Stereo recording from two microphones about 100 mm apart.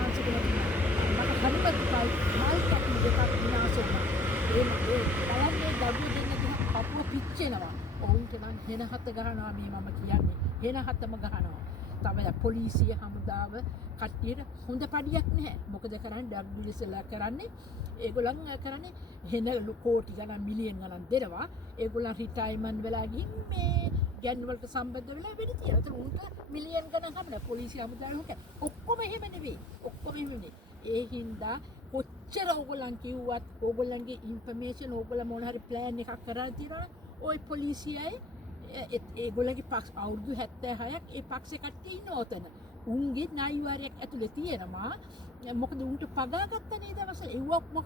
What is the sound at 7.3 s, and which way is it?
Speech, 40° right (ahead or behind).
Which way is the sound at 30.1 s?
45° right (ahead or behind).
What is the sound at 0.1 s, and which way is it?
Vehicle, 15° right (ahead or behind).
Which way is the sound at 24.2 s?
45° right (ahead or behind).